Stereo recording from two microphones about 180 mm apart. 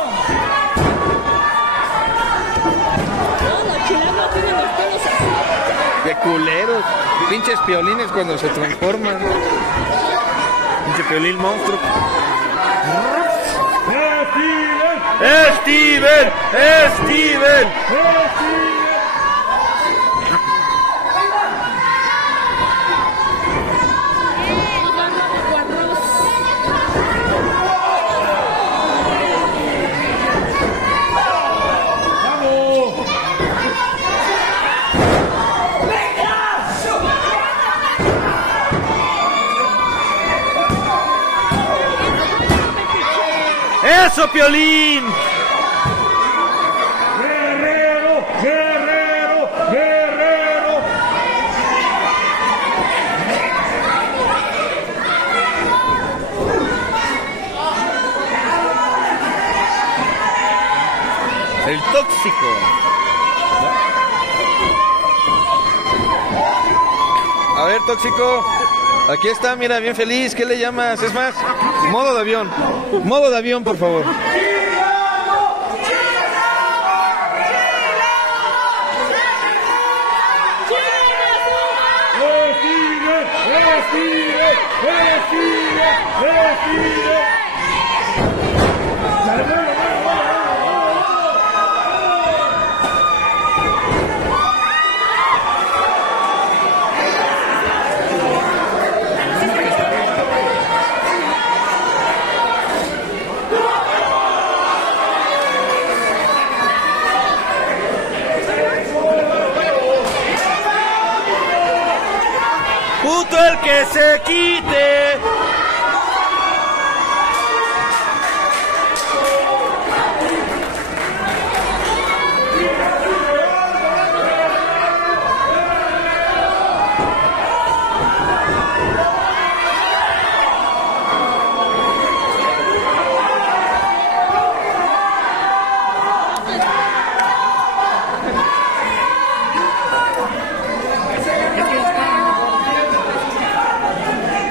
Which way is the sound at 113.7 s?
15° left (ahead or behind).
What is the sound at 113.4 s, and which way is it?
Music, centre (ahead or behind).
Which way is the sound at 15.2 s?
10° left (ahead or behind).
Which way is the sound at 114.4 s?
Centre (ahead or behind).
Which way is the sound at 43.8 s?
5° left (ahead or behind).